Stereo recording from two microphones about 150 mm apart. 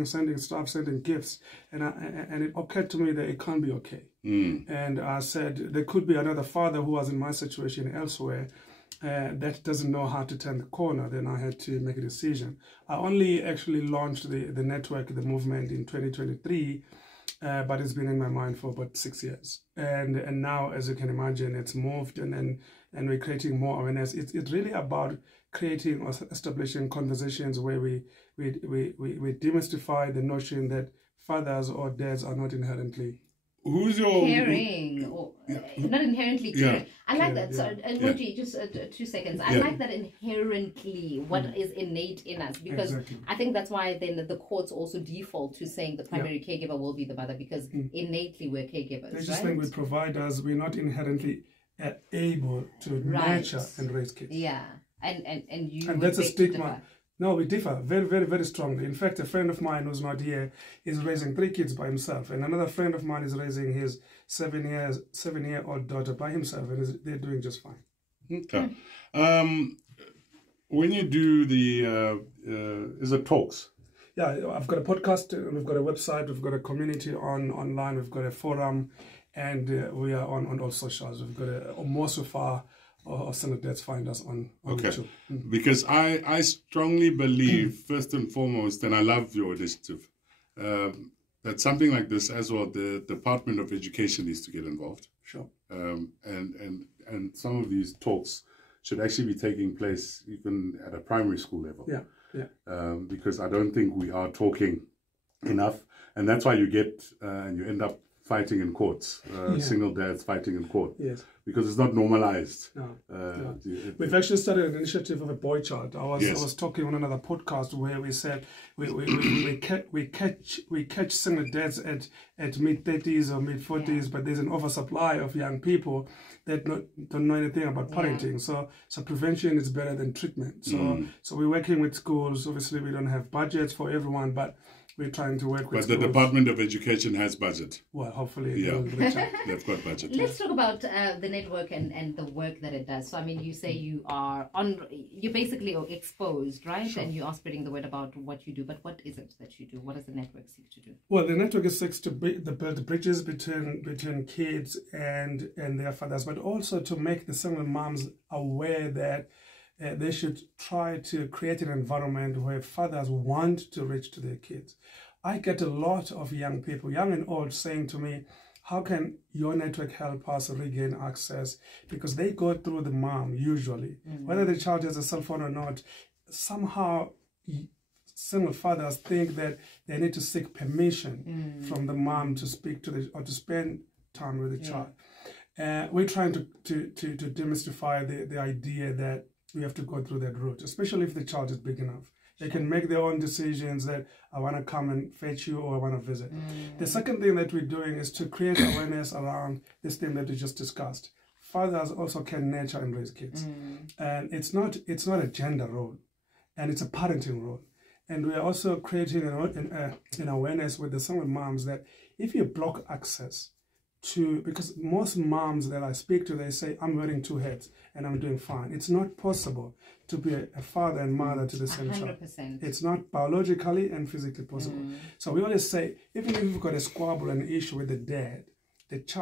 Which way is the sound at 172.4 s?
30° right (ahead or behind).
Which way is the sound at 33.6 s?
90° right.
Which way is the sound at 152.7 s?
20° right (ahead or behind).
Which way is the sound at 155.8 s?
10° right (ahead or behind).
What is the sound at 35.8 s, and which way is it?
A woman's voice, 60° left (ahead or behind).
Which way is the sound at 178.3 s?
30° right (ahead or behind).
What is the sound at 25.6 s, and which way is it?
Speech, 10° right (ahead or behind).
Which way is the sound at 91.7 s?
80° right.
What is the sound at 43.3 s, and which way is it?
Speech, 10° right (ahead or behind).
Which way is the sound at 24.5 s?
Centre (ahead or behind).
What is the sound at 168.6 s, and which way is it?
Speech, 30° right (ahead or behind).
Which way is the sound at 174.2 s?
30° right (ahead or behind).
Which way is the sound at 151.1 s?
90° right.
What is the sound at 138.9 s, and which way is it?
A woman's voice, 60° left (ahead or behind).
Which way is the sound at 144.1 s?
10° right (ahead or behind).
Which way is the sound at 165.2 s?
35° right (ahead or behind).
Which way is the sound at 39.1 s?
60° left (ahead or behind).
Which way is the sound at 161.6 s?
30° right (ahead or behind).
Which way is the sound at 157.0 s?
25° right (ahead or behind).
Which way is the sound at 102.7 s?
15° right (ahead or behind).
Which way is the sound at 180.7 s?
35° right (ahead or behind).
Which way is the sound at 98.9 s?
15° right (ahead or behind).